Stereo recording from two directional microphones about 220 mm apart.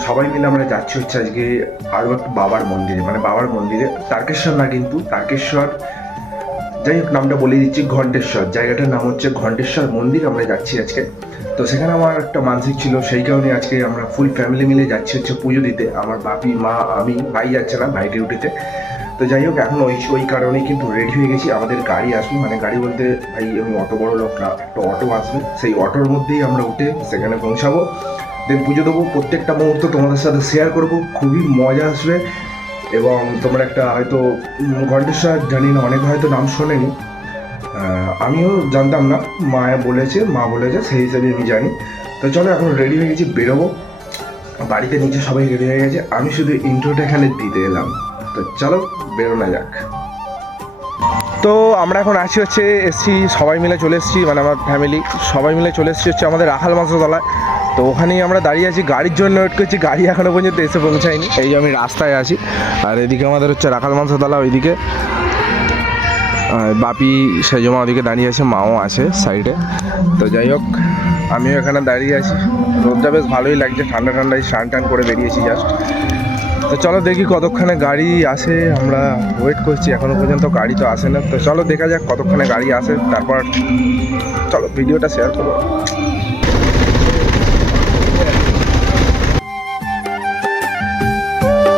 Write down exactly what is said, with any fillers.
সবাই মিলে আমরা যাচ্ছি হচ্ছে আজকে আরও একটু বাবার মন্দিরে, মানে বাবার মন্দিরে, তারকেশ্বর না কিন্তু তারকেশ্বর, যাই হোক নামটা বলে দিচ্ছি, ঘণ্টেশ্বর। জায়গাটার নাম হচ্ছে ঘণ্টেশ্বর মন্দির। আমরা যাচ্ছি আজকে, তো সেখানে আমার একটা মানসিক ছিল, সেই কারণে আজকে আমরা ফুল ফ্যামিলি মিলে যাচ্ছি হচ্ছে পুজো দিতে। আমার বাপি, মা, আমি, ভাই যাচ্ছে না, ভাই ডিউটিতে। তো যাই হোক এখন ওই ওই কারণেই কিন্তু রেডি হয়ে গেছি। আমাদের গাড়ি আসবে, মানে গাড়ি বলতে ভাই আমি অত বড় লোক না, একটা অটো আসবে, সেই অটোর মধ্যেই আমরা উঠে সেখানে পৌঁছাবো, দেন পুজো দেবো। প্রত্যেকটা মুহূর্ত তোমাদের সাথে শেয়ার করব, খুবই মজা আসবে। এবং তোমরা একটা হয়তো ঘণ্টেশ্বর জানি না, অনেক হয়তো নাম শোনেনি, আমিও জানতাম না, মা বলেছে মা বলেছে সেই হিসেবে আমি জানি। তো চলো এখন রেডি হয়ে গেছি, বেরোবো। বাড়িতে নিচে সবাই রেডি হয়ে গেছে, আমি শুধু ইন্ট্রোটা এখানে দিতে এলাম। তো চলো বেরোনো যাক। তো আমরা এখন আসি হচ্ছে এসছি সবাই মিলে চলে এসেছি, মানে আমার ফ্যামিলি সবাই মিলে চলে এসেছি হচ্ছে আমাদের রাখাল মাংসতলায়। তো ওখানেই আমরা দাঁড়িয়ে আছি, গাড়ির জন্য ওয়েট করছি, গাড়ি এখনও পর্যন্ত এসে পৌঁছায়নি। এই যে আমি রাস্তায় আছি, আর এদিকে আমাদের হচ্ছে রাখাল মাংসতলা, ওইদিকে বাপি সেজমা ওদিকে দাঁড়িয়ে আছে, মাও আছে সাইডে। তো যাই হোক আমিও এখানে দাঁড়িয়ে আছি, রোদটা বেশ ভালোই লাগছে, ঠান্ডা ঠান্ডায় স্নান টান করে বেরিয়েছি জাস্ট। তো চলো দেখি কতক্ষণে গাড়ি আসে, আমরা ওয়েট করছি, এখনও পর্যন্ত গাড়ি তো আসে না। তো চলো দেখা যাক কতক্ষণে গাড়ি আসে, তারপর চলো ভিডিওটা শেয়ার করবো।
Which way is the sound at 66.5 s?
5° right (ahead or behind).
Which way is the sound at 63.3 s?
20° right (ahead or behind).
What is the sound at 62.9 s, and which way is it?
Speech, 35° right (ahead or behind).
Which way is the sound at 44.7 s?
Centre (ahead or behind).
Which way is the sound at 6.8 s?
5° left (ahead or behind).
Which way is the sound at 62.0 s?
10° right (ahead or behind).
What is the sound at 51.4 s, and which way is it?
A man's voice, 15° left (ahead or behind).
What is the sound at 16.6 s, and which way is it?
Speech, centre (ahead or behind).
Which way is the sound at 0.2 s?
Centre (ahead or behind).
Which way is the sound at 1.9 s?
Centre (ahead or behind).